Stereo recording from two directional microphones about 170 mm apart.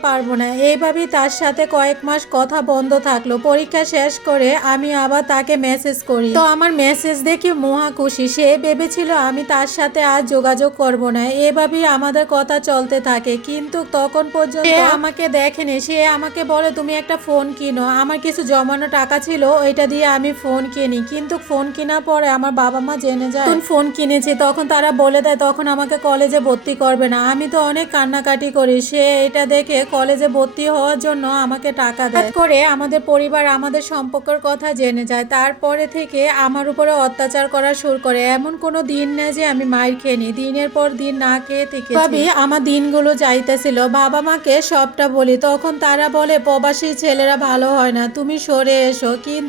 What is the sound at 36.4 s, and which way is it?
A woman's voice, 30° right (ahead or behind).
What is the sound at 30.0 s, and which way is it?
A woman's voice, 25° right (ahead or behind).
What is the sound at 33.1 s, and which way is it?
A woman's voice, 25° right (ahead or behind).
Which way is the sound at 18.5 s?
30° right (ahead or behind).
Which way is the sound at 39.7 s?
30° right (ahead or behind).